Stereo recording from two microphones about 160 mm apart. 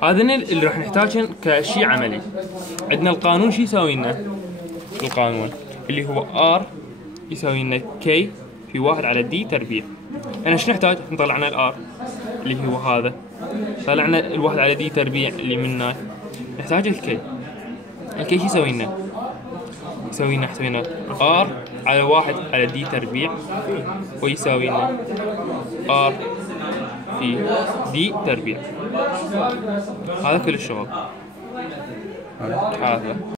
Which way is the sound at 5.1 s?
40° left (ahead or behind).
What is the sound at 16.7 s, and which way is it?
A man's voice, 50° left (ahead or behind).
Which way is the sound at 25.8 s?
45° left (ahead or behind).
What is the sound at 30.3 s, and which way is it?
A man's voice, 50° left (ahead or behind).